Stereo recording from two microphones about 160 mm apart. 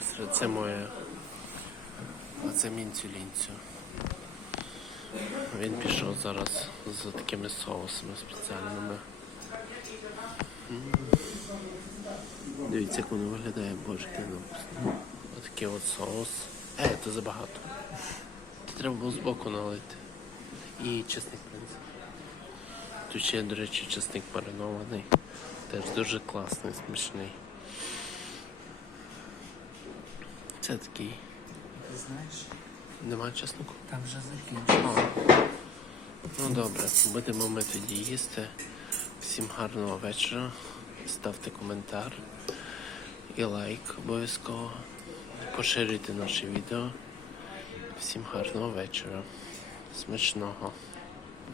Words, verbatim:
Це моє. А це мінцю-лінцю. Він пішов зараз з такими соусами спеціальними. Дивіться, як воно виглядає, боже, який вкусно. Отакий от соус. Е, це забагато. Це треба було збоку налити. І чесник, принцип. Тут ще, до речі, чесник маринований. Теж дуже класний, смачний. Це такий. Ти знаєш? Нема чеснику? Там вже закінчилося. Ну добре, будемо ми тоді їсти. Всім гарного вечора. Ставте коментар і лайк обов'язково. Поширюйте наше відео. Всім гарного вечора. Смачного.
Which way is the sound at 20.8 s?
15° left (ahead or behind).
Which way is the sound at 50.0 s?
5° left (ahead or behind).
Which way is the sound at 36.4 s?
5° right (ahead or behind).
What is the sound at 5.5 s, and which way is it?
Speech, 5° right (ahead or behind).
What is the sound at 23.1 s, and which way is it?
Speech, 10° right (ahead or behind).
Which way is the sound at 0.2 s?
10° right (ahead or behind).